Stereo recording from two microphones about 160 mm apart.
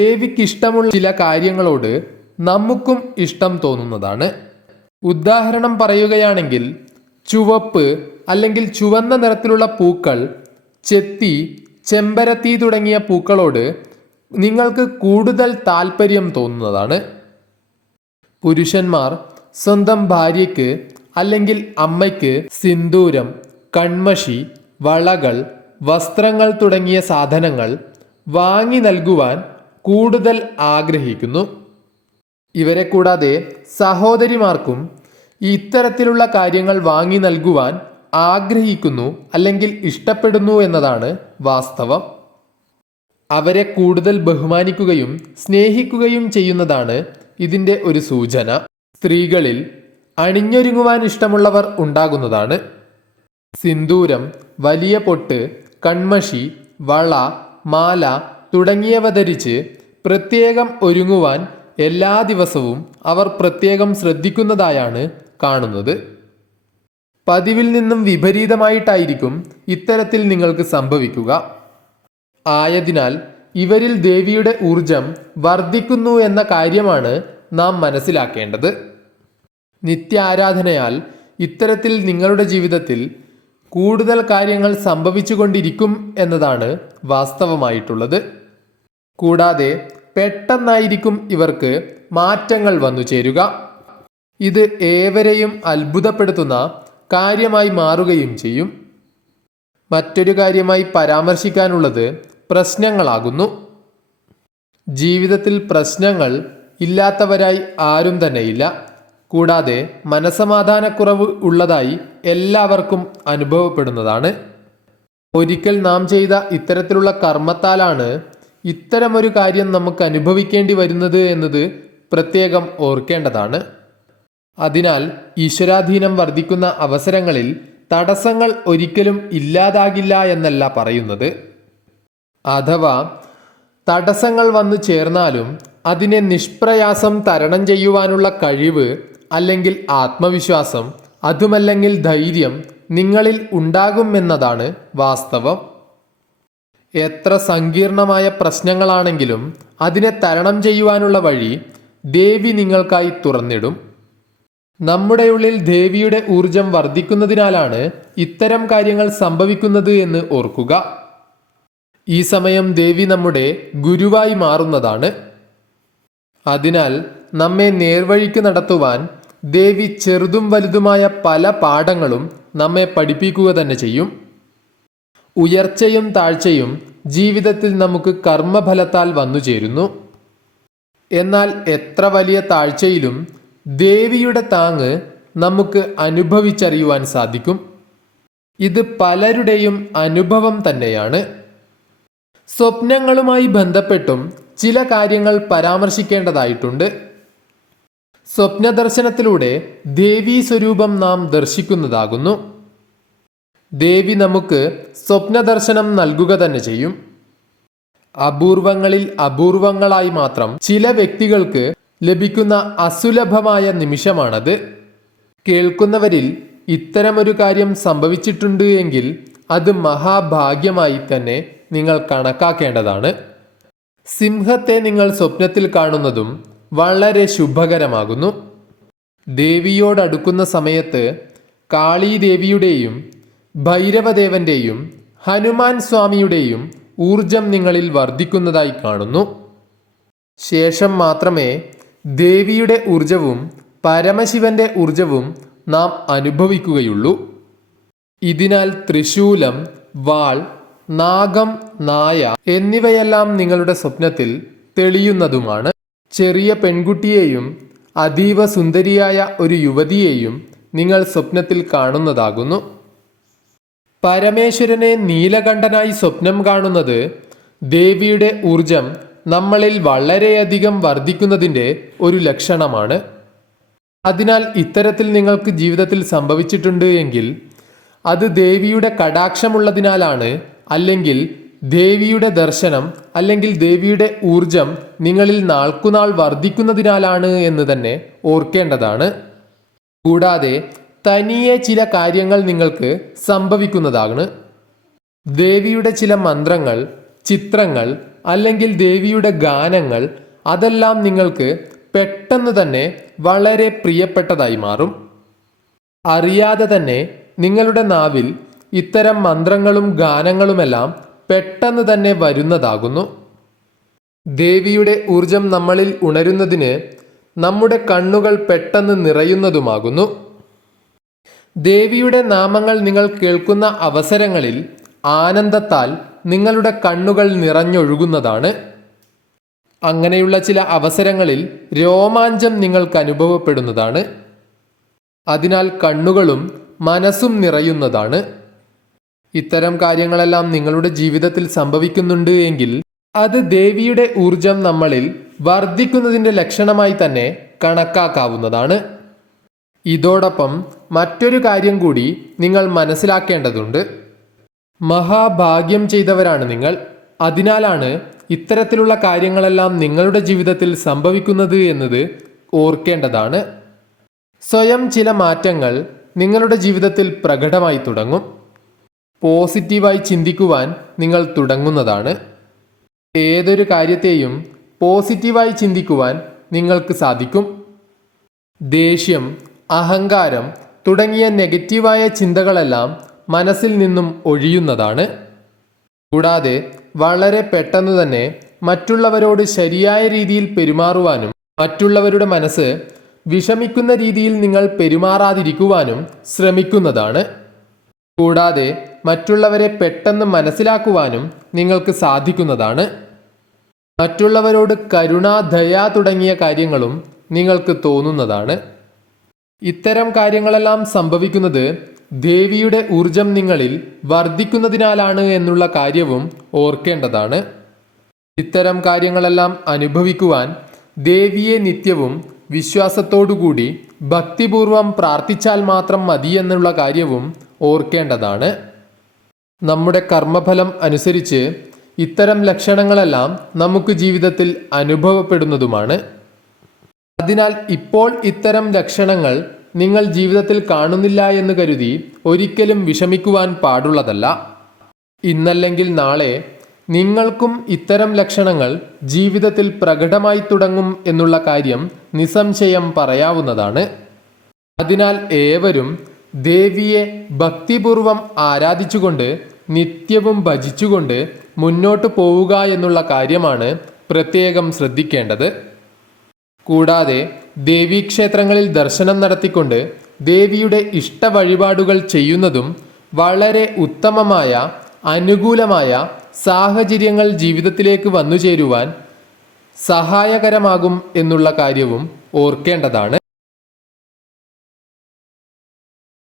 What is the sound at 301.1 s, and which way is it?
Speech, 30° left (ahead or behind).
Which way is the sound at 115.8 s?
25° left (ahead or behind).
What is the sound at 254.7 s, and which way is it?
Speech, 25° left (ahead or behind).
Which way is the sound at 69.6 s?
25° left (ahead or behind).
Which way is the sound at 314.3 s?
30° left (ahead or behind).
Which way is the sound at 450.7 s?
15° left (ahead or behind).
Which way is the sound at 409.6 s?
35° left (ahead or behind).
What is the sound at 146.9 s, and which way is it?
Speech, 25° left (ahead or behind).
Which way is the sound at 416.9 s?
35° left (ahead or behind).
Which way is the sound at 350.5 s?
20° left (ahead or behind).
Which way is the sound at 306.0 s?
35° left (ahead or behind).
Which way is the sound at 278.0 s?
25° left (ahead or behind).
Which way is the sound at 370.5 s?
30° left (ahead or behind).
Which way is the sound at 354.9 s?
35° left (ahead or behind).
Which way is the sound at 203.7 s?
30° left (ahead or behind).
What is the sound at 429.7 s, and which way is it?
A man's voice, 30° left (ahead or behind).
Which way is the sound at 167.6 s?
20° left (ahead or behind).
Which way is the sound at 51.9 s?
30° left (ahead or behind).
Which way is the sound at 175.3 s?
30° left (ahead or behind).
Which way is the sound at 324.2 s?
35° left (ahead or behind).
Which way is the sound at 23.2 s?
35° left (ahead or behind).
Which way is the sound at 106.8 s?
25° left (ahead or behind).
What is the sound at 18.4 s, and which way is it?
A man's voice, 30° left (ahead or behind).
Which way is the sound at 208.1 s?
30° left (ahead or behind).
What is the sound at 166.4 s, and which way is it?
A man's voice, 35° left (ahead or behind).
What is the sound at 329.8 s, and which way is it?
A man's voice, 40° left (ahead or behind).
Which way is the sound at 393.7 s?
30° left (ahead or behind).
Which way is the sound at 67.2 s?
30° left (ahead or behind).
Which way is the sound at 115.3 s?
30° left (ahead or behind).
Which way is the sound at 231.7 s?
35° left (ahead or behind).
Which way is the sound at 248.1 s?
30° left (ahead or behind).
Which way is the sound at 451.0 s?
30° left (ahead or behind).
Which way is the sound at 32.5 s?
30° left (ahead or behind).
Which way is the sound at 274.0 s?
30° left (ahead or behind).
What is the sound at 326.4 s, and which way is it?
A man's voice, 25° left (ahead or behind).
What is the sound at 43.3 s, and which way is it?
A man's voice, 40° left (ahead or behind).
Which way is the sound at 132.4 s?
30° left (ahead or behind).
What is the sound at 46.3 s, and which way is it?
A man's voice, 35° left (ahead or behind).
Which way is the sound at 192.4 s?
30° left (ahead or behind).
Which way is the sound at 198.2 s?
25° left (ahead or behind).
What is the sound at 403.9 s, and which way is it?
Speech, 30° left (ahead or behind).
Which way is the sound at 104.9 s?
25° left (ahead or behind).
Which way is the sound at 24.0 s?
40° left (ahead or behind).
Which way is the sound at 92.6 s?
25° left (ahead or behind).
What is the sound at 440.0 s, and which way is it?
A man's voice, 30° left (ahead or behind).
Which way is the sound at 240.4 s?
25° left (ahead or behind).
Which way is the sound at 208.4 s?
30° left (ahead or behind).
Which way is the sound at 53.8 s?
30° left (ahead or behind).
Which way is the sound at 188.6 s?
30° left (ahead or behind).